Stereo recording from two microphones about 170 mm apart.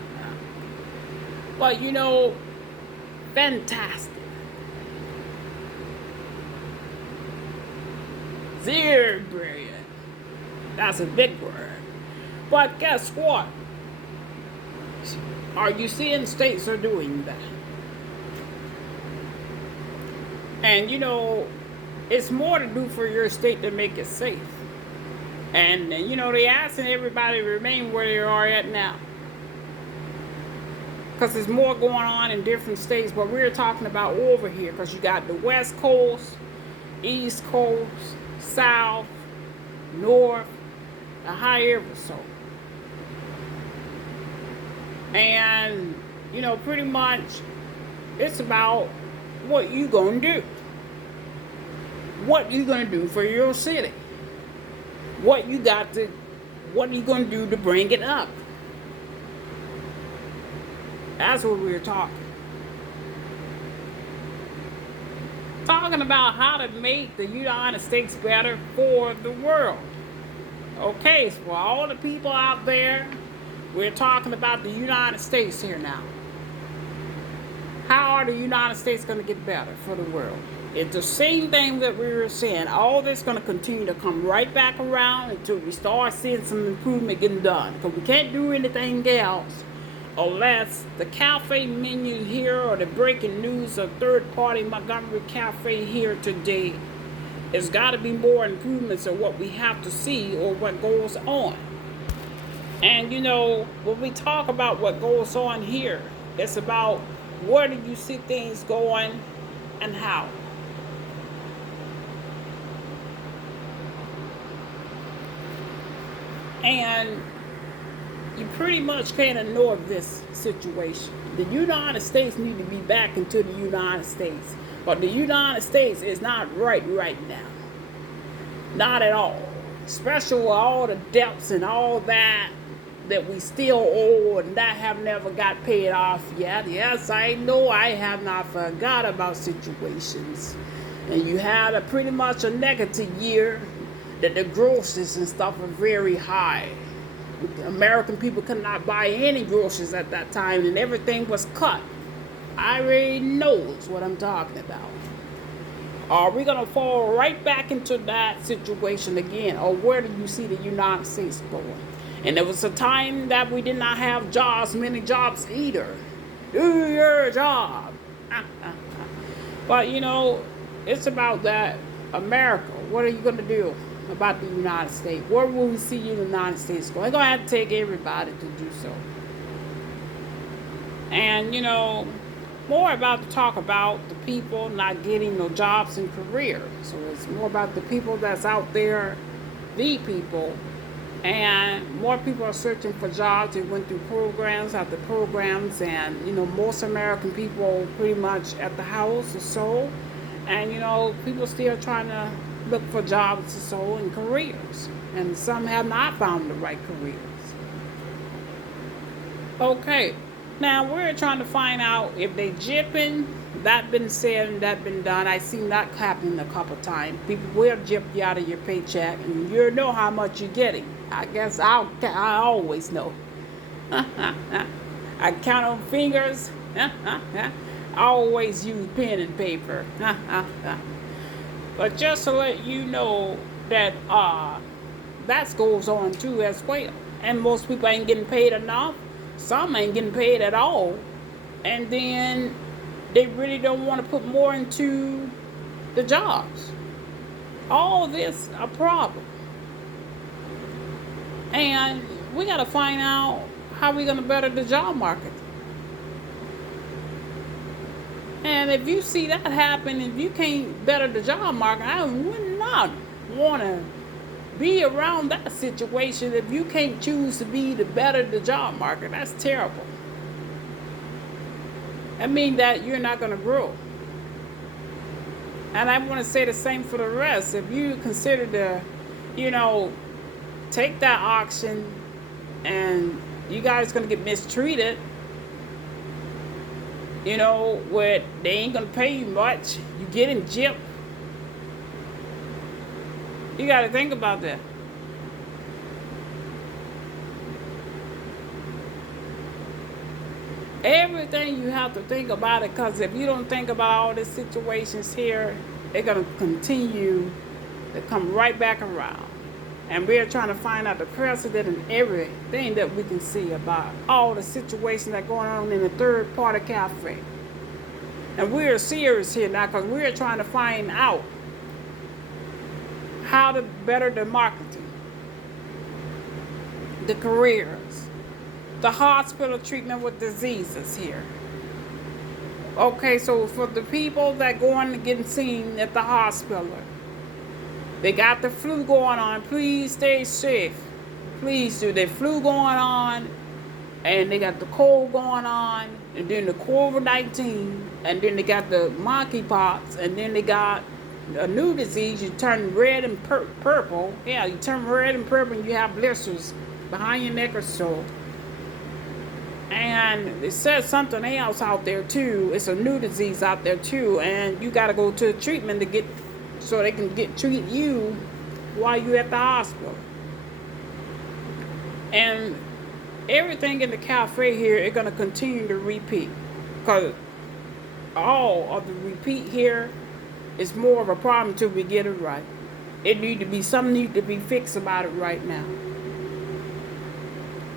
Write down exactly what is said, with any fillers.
But, you know, fantastic. Very brilliant. That's a big word. But guess what? Are you seeing states are doing that? And, you know, it's more to do for your state to make it safe. And, you know, they're asking everybody to remain where they are at now. Because there's more going on in different states, but we're talking about over here. Because you got the West Coast, East Coast, South, North, the higher so. And, you know, pretty much it's about what you gonna do. What you gonna do for your city. What you got to, what are you gonna do to bring it up? That's what we're talking. Talking about how to make the United States better for the world. Okay, so for all the people out there, we're talking about the United States here now. How are the United States going to get better for the world? It's the same thing that we were saying. All this is going to continue to come right back around until we start seeing some improvement getting done. Because we can't do anything else unless the cafe menu here or the breaking news of third-party Montgomery Cafe here today, there's got to be more improvements of what we have to see or what goes on. And, you know, when we talk about what goes on here, it's about where do you see things going and how. And you pretty much can't ignore this situation. The United States need to be back into the United States. But the United States is not right right now. Not at all. Especially with all the debts and all that that we still owe and that have never got paid off yet. Yes, I know I have not forgot about situations. And you had a pretty much a negative year that the groceries and stuff were very high. American people could not buy any groceries at that time and everything was cut. I already knows what I'm talking about. Are we going to fall right back into that situation again? Or where do you see the United States going? And there was a time that we did not have jobs, many jobs either. Do your job. But, you know, it's about that. America, what are you going to do about the United States? Where will we see the United States go? They're going to have to take everybody to do so. And, you know, more about to talk about the people not getting no jobs and careers. So it's more about the people that's out there, the people. And more people are searching for jobs. They went through programs after programs, and you know, most American people pretty much at the house or so. And you know, people still trying to look for jobs or so and careers. And some have not found the right careers. Okay, now we're trying to find out if they jipping. That been said and that been done. I seen that happening a couple times. People will jip you out of your paycheck, and you know how much you're getting. I guess I'll, I always know. I count on fingers. I always use pen and paper. But just to let you know that uh, that goes on too as well. And most people ain't getting paid enough. Some ain't getting paid at all. And then they really don't want to put more into the jobs. All this a problem. And we got to find out how we're going to better the job market. And if you see that happen, if you can't better the job market, I would not want to be around that situation if you can't choose to be to better the job market. That's terrible. That means that you're not going to grow. And I want to say the same for the rest. If you consider to, you know, take that auction and you guys going to get mistreated, you know, where they ain't going to pay you much, you getting gypped. You got to think about that. Everything you have to think about it, because if you don't think about all the situations here, they're going to continue to come right back around. And we're trying to find out the precedent and everything that we can see about all the situations that are going on in the third party cafe. And we're serious here now because we're trying to find out how to better the marketing, the careers, the hospital treatment with diseases here. Okay, so for the people that going and getting seen at the hospital, they got the flu going on, please stay safe. Please do. The flu going on, and they got the cold going on, and then the COVID nineteen, and then they got the monkeypox, and then they got a new disease. You turn red and pur- purple. Yeah, you turn red and purple, and you have blisters behind your neck or so. And it says something else out there too. It's a new disease out there too, and you got to go to treatment to get, so they can get treat you while you're at the hospital. And everything in the cafe here is going to continue to repeat, because all of the repeat here is more of a problem until we get it right. It need to be something need to be fixed about it right now.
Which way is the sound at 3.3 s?
20° right (ahead or behind).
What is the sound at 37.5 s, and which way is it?
A woman's voice, 20° right (ahead or behind).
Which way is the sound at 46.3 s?
20° right (ahead or behind).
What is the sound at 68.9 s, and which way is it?
Speech, 25° right (ahead or behind).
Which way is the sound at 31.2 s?
20° right (ahead or behind).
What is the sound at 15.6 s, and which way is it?
A woman's voice, 25° right (ahead or behind).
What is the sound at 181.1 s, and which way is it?
Speech, centre (ahead or behind).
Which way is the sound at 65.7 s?
20° right (ahead or behind).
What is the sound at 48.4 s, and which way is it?
Speech, 20° right (ahead or behind).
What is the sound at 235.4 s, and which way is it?
A woman's voice, 30° right (ahead or behind).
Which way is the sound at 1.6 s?
25° right (ahead or behind).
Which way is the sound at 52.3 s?
20° right (ahead or behind).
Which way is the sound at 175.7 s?
25° right (ahead or behind).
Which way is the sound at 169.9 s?
30° right (ahead or behind).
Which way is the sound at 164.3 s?
25° right (ahead or behind).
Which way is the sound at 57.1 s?
20° right (ahead or behind).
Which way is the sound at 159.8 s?
25° right (ahead or behind).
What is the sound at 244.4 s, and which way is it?
A woman's voice, 30° right (ahead or behind).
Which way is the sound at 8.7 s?
25° right (ahead or behind).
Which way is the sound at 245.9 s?
30° right (ahead or behind).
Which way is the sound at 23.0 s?
15° right (ahead or behind).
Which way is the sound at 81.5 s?
30° right (ahead or behind).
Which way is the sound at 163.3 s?
Centre (ahead or behind).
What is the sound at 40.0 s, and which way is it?
A woman's voice, 20° right (ahead or behind).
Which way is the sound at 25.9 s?
20° right (ahead or behind).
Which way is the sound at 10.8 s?
25° right (ahead or behind).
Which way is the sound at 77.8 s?
20° right (ahead or behind).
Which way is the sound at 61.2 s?
15° right (ahead or behind).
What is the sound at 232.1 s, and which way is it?
A woman's voice, 30° right (ahead or behind).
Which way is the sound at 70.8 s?
20° right (ahead or behind).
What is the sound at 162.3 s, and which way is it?
A woman's voice, 30° right (ahead or behind).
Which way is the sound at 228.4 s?
30° right (ahead or behind).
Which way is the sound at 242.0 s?
30° right (ahead or behind).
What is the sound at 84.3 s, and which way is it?
Speech, 25° right (ahead or behind).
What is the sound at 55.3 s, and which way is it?
Speech, 20° right (ahead or behind).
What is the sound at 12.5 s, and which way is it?
A woman's voice, 20° right (ahead or behind).